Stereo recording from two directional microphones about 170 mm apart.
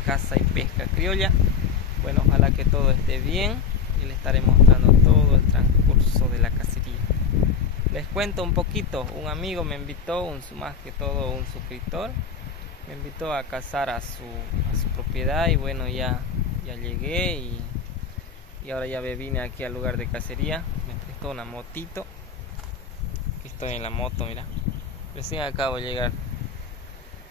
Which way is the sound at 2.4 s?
Centre (ahead or behind).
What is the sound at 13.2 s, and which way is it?
Speech, 5° left (ahead or behind).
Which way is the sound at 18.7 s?
5° left (ahead or behind).